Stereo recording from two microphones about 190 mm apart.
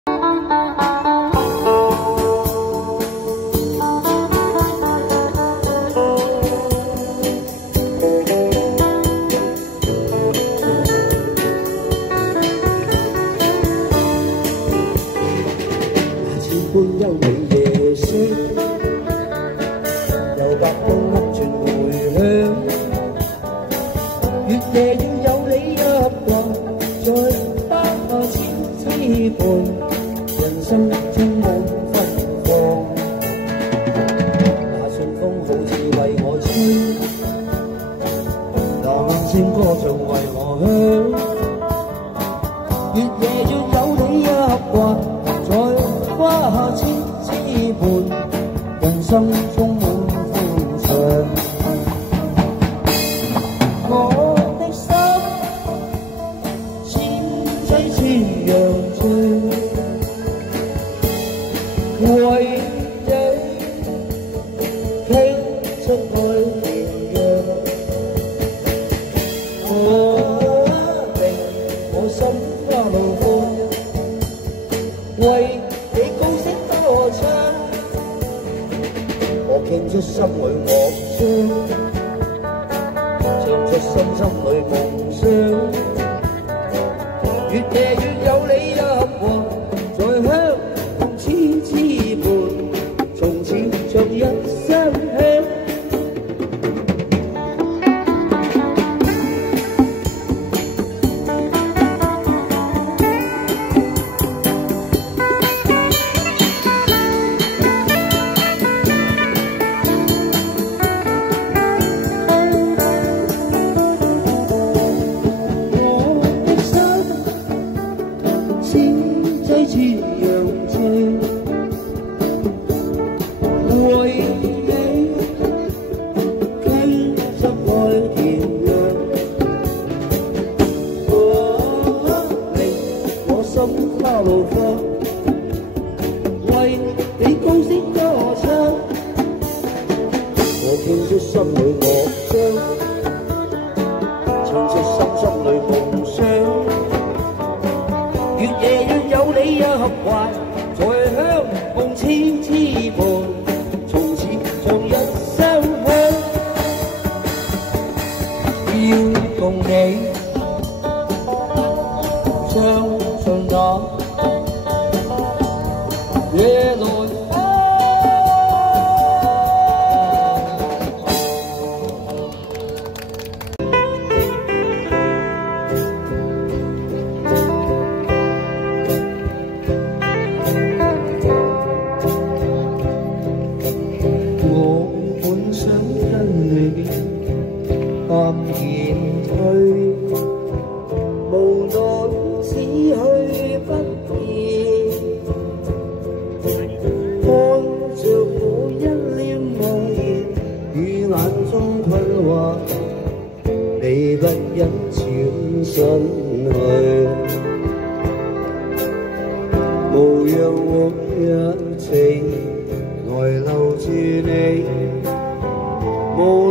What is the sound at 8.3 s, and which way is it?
Music, 50° right (ahead or behind).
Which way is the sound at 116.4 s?
55° right (ahead or behind).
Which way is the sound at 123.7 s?
60° right (ahead or behind).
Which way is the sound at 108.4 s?
60° right (ahead or behind).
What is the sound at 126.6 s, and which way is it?
Music, 65° right (ahead or behind).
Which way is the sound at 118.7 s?
65° right (ahead or behind).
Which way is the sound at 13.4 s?
50° right (ahead or behind).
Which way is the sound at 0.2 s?
20° right (ahead or behind).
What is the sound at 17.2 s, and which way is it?
Music, 55° right (ahead or behind).